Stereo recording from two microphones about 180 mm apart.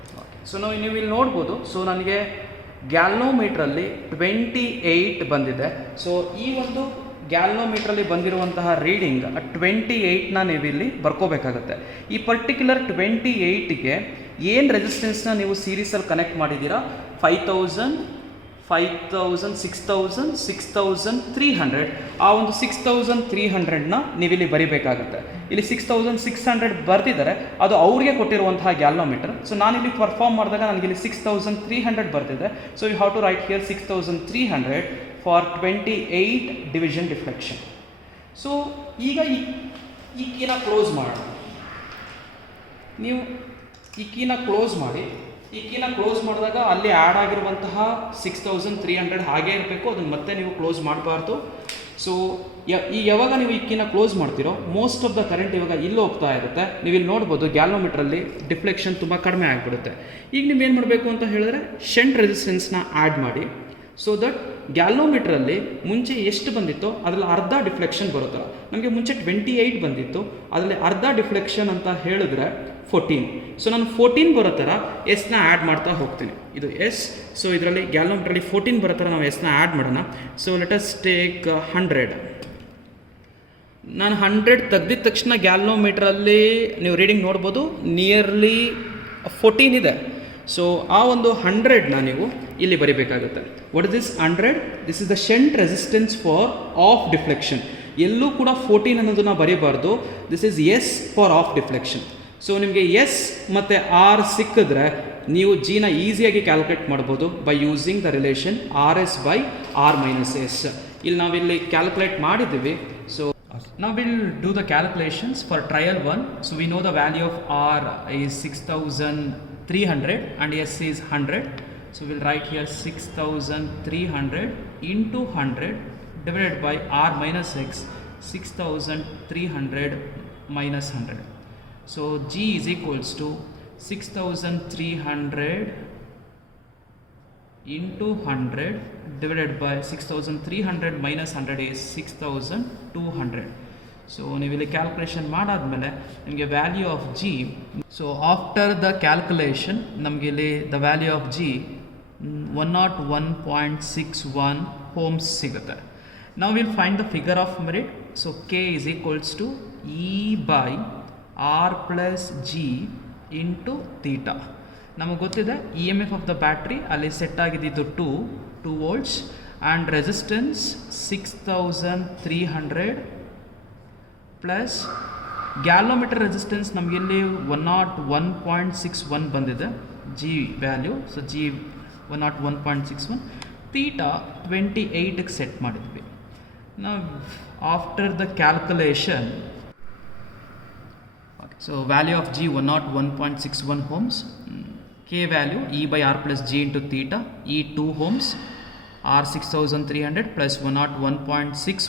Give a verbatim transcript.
So ನಾವು ನೀವು ಇಲ್ಲಿ ನೋಡ್ಬೋದು. ಸೊ ನನಗೆ ಗ್ಯಾಲ್ನೋಮೀಟ್ರಲ್ಲಿ ಟ್ವೆಂಟಿ ಏಯ್ಟ್ ಬಂದಿದೆ. ಸೊ ಈ ಒಂದು ಗ್ಯಾಲ್ನೋಮೀಟ್ರಲ್ಲಿ ಬಂದಿರುವಂತಹ ರೀಡಿಂಗ್ ಟ್ವೆಂಟಿ ಏಯ್ಟ್ನ ನೀವು ಇಲ್ಲಿ ಬರ್ಕೋಬೇಕಾಗುತ್ತೆ. ಈ ಪರ್ಟಿಕ್ಯುಲರ್ ಟ್ವೆಂಟಿ ಏಯ್ಟ್ಗೆ ಏನು ರೆಸಿಸ್ಟೆನ್ಸ್ನ ನೀವು ಸೀರೀಸಲ್ಲಿ ಕನೆಕ್ಟ್ ಮಾಡಿದ್ದೀರಾ, five thousand five thousand six thousand six thousand three hundred ಆ ಒಂದು ಸಿಕ್ಸ್ ತೌಸಂಡ್ ತ್ರೀ ಹಂಡ್ರೆಡ್ನ ನೀವಿಲ್ಲಿ ಬರಿಬೇಕಾಗುತ್ತೆ. ಇಲ್ಲಿ ಸಿಕ್ಸ್ ತೌಸಂಡ್ ಸಿಕ್ಸ್ ಹಂಡ್ರೆಡ್ ಬರ್ತಿದ್ದಾರೆ, ಅದು ಅವ್ರಿಗೆ ಕೊಟ್ಟಿರುವಂತಹ ಗ್ಯಾಲ್ನೋಮೀಟರ್. ಸೊ ನಾನಿಲ್ಲಿ ಪರ್ಫಾರ್ಮ್ ಮಾಡಿದಾಗ ನನಗೆ ಇಲ್ಲಿ ಸಿಕ್ಸ್ ತೌಸಂಡ್ ತ್ರೀ ಹಂಡ್ರೆಡ್ ಬರ್ತಿದೆ. So you have to right here six thousand three hundred for twenty eight division deflection. So ಈಗ ಈ ಈ ಕೀನ ಕ್ಲೋಸ್ ಮಾಡೋಣ. ನೀವು ಈ ಕೀನ ಕ್ಲೋಸ್ ಮಾಡಿ, ಈ ಕೀನ ಕ್ಲೋಸ್ ಮಾಡಿದಾಗ ಅಲ್ಲಿ ಆ್ಯಡ್ ಆಗಿರುವಂತಹ ಸಿಕ್ಸ್ ತೌಸಂಡ್ ತ್ರೀ ಹಂಡ್ರೆಡ್ ಹಾಗೇ ಇರಬೇಕು, ಅದನ್ನು ಮತ್ತೆ ನೀವು ಕ್ಲೋಸ್ ಮಾಡಬಾರ್ದು. ಸೊ ಈ ಯಾವಾಗ ನೀವು ಈ ಕೀನ ಕ್ಲೋಸ್ ಮಾಡ್ತೀರೋ ಮೋಸ್ಟ್ ಆಫ್ ದ ಕರೆಂಟ್ ಇವಾಗ ಇಲ್ಲಿ ಹೋಗ್ತಾ ಇರುತ್ತೆ. ನೀವು ಇಲ್ಲಿ ನೋಡ್ಬೋದು ಗ್ಯಾಲ್ನೋಮೀಟ್ರಲ್ಲಿ ಡಿಫ್ಲೆಕ್ಷನ್ ತುಂಬ ಕಡಿಮೆ ಆಗಿಬಿಡುತ್ತೆ. ಈಗ ನೀವೇನು ಮಾಡಬೇಕು ಅಂತ ಹೇಳಿದ್ರೆ ಶಂಟ್ ರೆಸಿಸ್ಟೆನ್ಸ್ನ ಆ್ಯಡ್ ಮಾಡಿ, ಸೊ ದಟ್ ಗ್ಯಾಲ್ನೋಮೀಟ್ರಲ್ಲಿ ಮುಂಚೆ ಎಷ್ಟು ಬಂದಿತ್ತೋ ಅದರಲ್ಲಿ ಅರ್ಧ ಡಿಫ್ಲೆಕ್ಷನ್ ಬರುತ್ತಲ್ಲ. ನಮಗೆ ಮುಂಚೆ ಟ್ವೆಂಟಿ ಏಯ್ಟ್ ಬಂದಿತ್ತು, ಅದರಲ್ಲಿ ಅರ್ಧ ಡಿಫ್ಲೆಕ್ಷನ್ ಅಂತ ಹೇಳಿದ್ರೆ ಫೋರ್ಟೀನ್. ಸೊ ನಾನು ಫೋರ್ಟೀನ್ ಬರೋ ಥರ ಎಸ್ನ ಆ್ಯಡ್ ಮಾಡ್ತಾ ಹೋಗ್ತೀನಿ. ಇದು ಎಸ್. ಸೊ ಇದರಲ್ಲಿ ಗ್ಯಾಲ್ನೋಮೀಟ್ರಲ್ಲಿ ಫೋರ್ಟೀನ್ ಬರೋ ಥರ ನಾವು ಎಸ್ನ ಆ್ಯಡ್ ಮಾಡೋಣ. So let us take hundred. ನಾನು ಹಂಡ್ರೆಡ್ ತೆಗ್ದಿದ ತಕ್ಷಣ ಗ್ಯಾಲ್ನೋಮೀಟ್ರಲ್ಲಿ ನೀವು ರೀಡಿಂಗ್ ನೋಡ್ಬೋದು ನಿಯರ್ಲಿ ಫೋರ್ಟೀನ್ ಇದೆ. ಸೊ ಆ ಒಂದು ಹಂಡ್ರೆಡ್ನ ನೀವು ಇಲ್ಲಿ ಬರಿಬೇಕಾಗುತ್ತೆ. What is this hundred? This is the shunt resistance for of deflection. ಎಲ್ಲೂ ಕೂಡ ಫೋರ್ಟೀನ್ ಅನ್ನೋದನ್ನ ಬರೀಬಾರ್ದು. This is S for of deflection. So ನಿಮಗೆ ಎಸ್ ಮತ್ತು ಆರ್ ಸಿಕ್ಕಿದ್ರೆ ನೀವು ಜಿನ ಈಸಿಯಾಗಿ ಕ್ಯಾಲ್ಕುಲೇಟ್ ಮಾಡ್ಬೋದು by using the relation R S by R minus S. ಇಲ್ಲಿ ನಾವಿಲ್ಲಿ ಕ್ಯಾಲ್ಕುಲೇಟ್ ಮಾಡಿದ್ದೀವಿ. So now we'll do the calculations for trial one. So we know the value of R is six thousand three hundred and S is one hundred. So we'll write here six thousand three hundred into one hundred divided by R minus X, six thousand three hundred minus one hundred. So G is equals to six thousand three hundred into one hundred divided by six thousand three hundred minus one hundred is six thousand two hundred. So ನೀವು ಇಲ್ಲಿ calculation ಮಾಡಾದ್ಮೇಲೆ ನಿಮಗೆ value of G, so after the calculation ನಮಗೆ ಇಲ್ಲಿ the value of G one not one point six one Ohm's ಸಿಗುತ್ತೆ. ನಾವು will find the figure of merit. So K is equals to E by R plus G into theta. ನಮಗೆ ಗೊತ್ತಿದೆ E M F of the battery ಅಲ್ಲಿ set ಆಗಿದ್ದು to two volts and resistance six thousand three hundred plus galvanometer resistance ನಮಗಿಲ್ಲಿ one not one point six one ಬಂದಿದೆ G value. So G one not one point six one. Theta twenty ಏಯ್ಟಿಗೆ set ಮಾಡಿದ್ವಿ. ನಾವು after the calculation so value of G one not one point six one homes, K value E by R plus G into theta, E two homes, R six thousand three hundred plus one not one point six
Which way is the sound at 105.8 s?
65° right (ahead or behind).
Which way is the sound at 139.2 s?
45° left (ahead or behind).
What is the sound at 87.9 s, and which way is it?
A man's voice, 35° right (ahead or behind).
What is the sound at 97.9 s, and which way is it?
A man's voice, 65° right (ahead or behind).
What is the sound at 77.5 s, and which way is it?
A man's voice, 50° right (ahead or behind).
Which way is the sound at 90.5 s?
40° right (ahead or behind).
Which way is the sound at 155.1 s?
60° left (ahead or behind).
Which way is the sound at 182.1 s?
55° left (ahead or behind).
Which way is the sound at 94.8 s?
40° right (ahead or behind).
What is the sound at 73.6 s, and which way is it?
A man's voice, 35° right (ahead or behind).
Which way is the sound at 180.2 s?
50° left (ahead or behind).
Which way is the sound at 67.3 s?
35° right (ahead or behind).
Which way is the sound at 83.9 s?
55° right (ahead or behind).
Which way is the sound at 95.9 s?
65° right (ahead or behind).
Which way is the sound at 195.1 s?
50° left (ahead or behind).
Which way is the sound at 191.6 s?
50° left (ahead or behind).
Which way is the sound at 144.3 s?
40° left (ahead or behind).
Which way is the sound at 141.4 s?
40° left (ahead or behind).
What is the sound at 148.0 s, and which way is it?
A man's voice, 55° left (ahead or behind).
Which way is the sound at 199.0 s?
55° left (ahead or behind).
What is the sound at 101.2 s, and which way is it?
A man's voice, 60° right (ahead or behind).